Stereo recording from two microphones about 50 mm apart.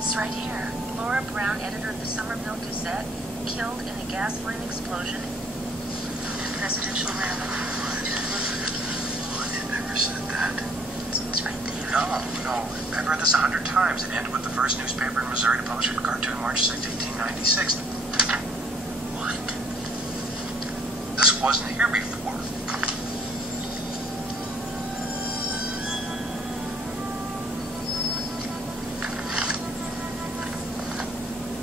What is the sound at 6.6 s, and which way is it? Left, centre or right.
Speech, centre.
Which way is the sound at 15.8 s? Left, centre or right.
Centre.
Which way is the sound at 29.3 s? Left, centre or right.
Centre.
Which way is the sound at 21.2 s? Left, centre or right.
Centre.